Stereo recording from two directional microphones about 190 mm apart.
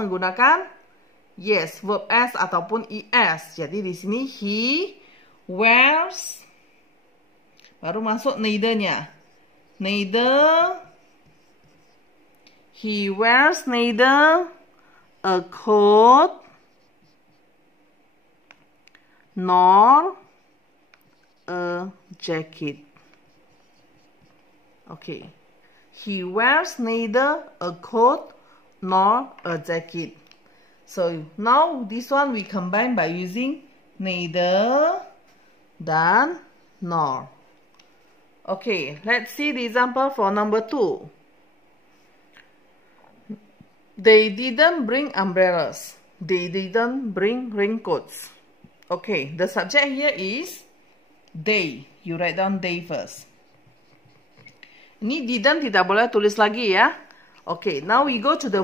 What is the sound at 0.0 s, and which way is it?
Speech, 15° left (ahead or behind).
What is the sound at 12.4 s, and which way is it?
Speech, 25° left (ahead or behind).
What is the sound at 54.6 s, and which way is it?
Speech, 25° left (ahead or behind).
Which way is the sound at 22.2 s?
10° left (ahead or behind).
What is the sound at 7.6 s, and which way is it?
A man's voice, 35° left (ahead or behind).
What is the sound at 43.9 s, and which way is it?
Speech, 20° left (ahead or behind).